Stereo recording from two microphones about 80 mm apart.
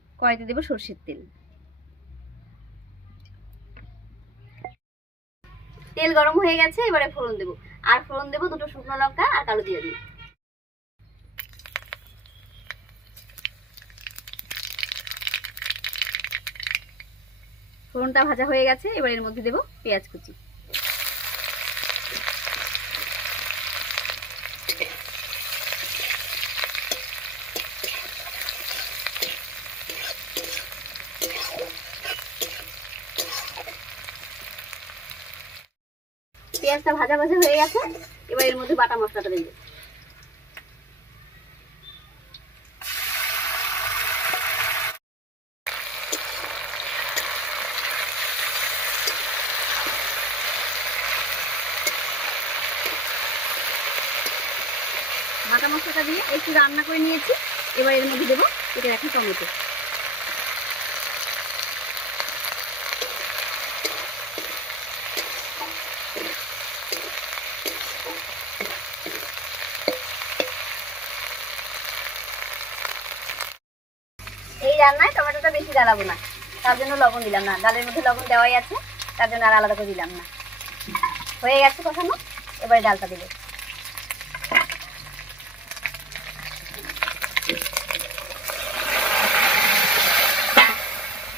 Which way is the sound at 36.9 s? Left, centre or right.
Centre.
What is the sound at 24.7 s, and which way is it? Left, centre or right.
Stir, centre.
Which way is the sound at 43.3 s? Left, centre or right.
Left.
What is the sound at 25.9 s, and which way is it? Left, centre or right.
Frying, centre.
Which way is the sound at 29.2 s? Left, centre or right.
Centre.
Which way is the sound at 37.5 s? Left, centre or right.
Left.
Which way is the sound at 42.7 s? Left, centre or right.
Left.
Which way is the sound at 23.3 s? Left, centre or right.
Centre.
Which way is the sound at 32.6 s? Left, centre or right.
Centre.